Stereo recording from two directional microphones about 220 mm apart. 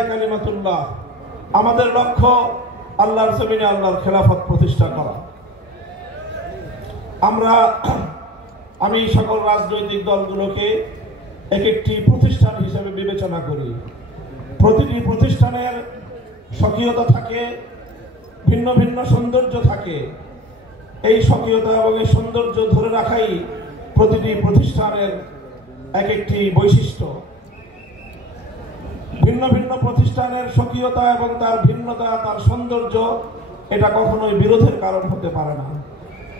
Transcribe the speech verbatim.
কালিমাতুল্লাহ, আমাদের লক্ষ্য আল্লাহর জমিনে আল্লাহর খেলাফত প্রতিষ্ঠা করা। আমরা আমি সকল রাজনৈতিক দলগুলোকে এক একটি প্রতিষ্ঠান হিসেবে বিবেচনা করি। প্রতিটি প্রতিষ্ঠানের স্বকীয়তা থাকে, ভিন্ন ভিন্ন সৌন্দর্য থাকে। এই স্বকীয়তা এবং এই সৌন্দর্য ধরে রাখাই প্রতিটি প্রতিষ্ঠানের এক একটি বৈশিষ্ট্য। ভিন্ন ভিন্ন প্রতিষ্ঠানের স্বকীয়তা এবং তার ভিন্নতা, তার সৌন্দর্য, এটা কখনোই বিরোধের কারণ হতে পারে না।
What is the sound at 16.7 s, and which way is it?
A man's voice, 25° right (ahead or behind).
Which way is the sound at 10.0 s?
25° right (ahead or behind).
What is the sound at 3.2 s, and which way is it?
A man's voice, 20° right (ahead or behind).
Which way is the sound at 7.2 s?
25° right (ahead or behind).